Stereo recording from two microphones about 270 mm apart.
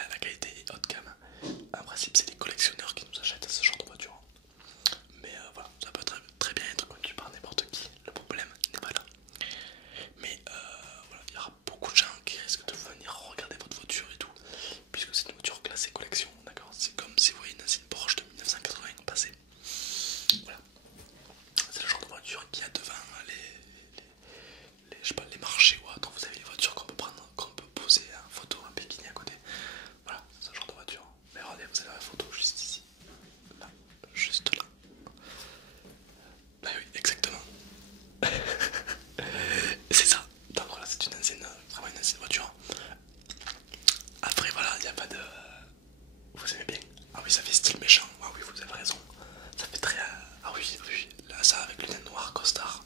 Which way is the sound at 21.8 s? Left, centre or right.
Centre.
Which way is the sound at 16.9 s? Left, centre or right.
Right.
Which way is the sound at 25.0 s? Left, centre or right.
Right.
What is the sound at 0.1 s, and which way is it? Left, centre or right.
Whispering, right.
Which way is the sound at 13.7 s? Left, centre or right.
Right.